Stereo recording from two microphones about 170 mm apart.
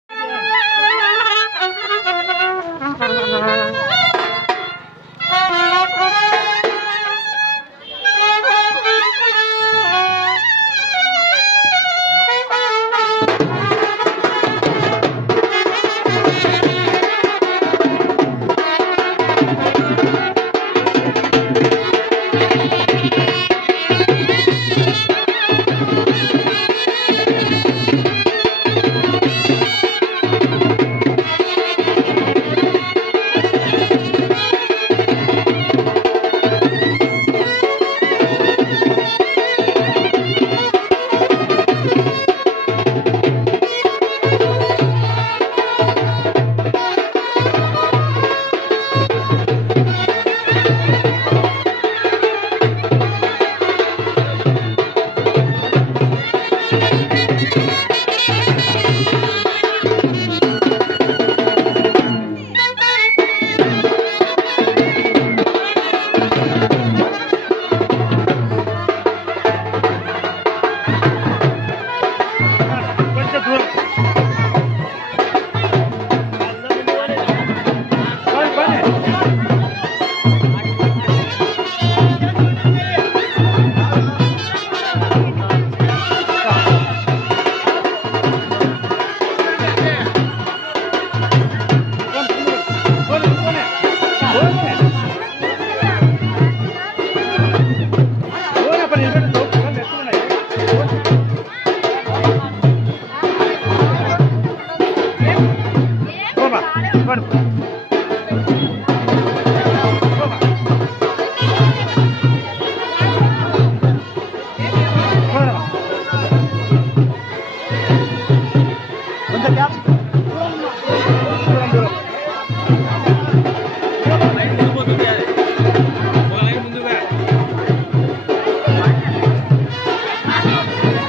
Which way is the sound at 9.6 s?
25° left (ahead or behind).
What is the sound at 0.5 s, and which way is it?
Music, 15° left (ahead or behind).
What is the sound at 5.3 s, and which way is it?
Music, 20° left (ahead or behind).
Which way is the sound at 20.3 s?
30° left (ahead or behind).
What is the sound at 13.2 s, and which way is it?
Music, 10° left (ahead or behind).